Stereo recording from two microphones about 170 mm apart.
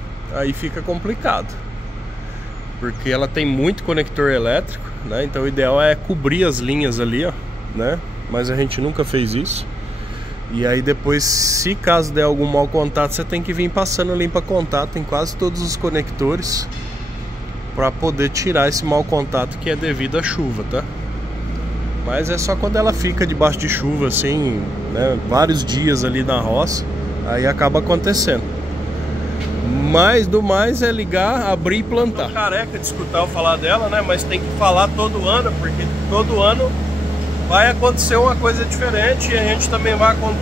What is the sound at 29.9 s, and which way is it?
Speech, 15° right (ahead or behind).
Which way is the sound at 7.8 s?
20° right (ahead or behind).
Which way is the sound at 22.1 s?
15° right (ahead or behind).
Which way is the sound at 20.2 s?
10° right (ahead or behind).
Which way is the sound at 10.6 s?
20° right (ahead or behind).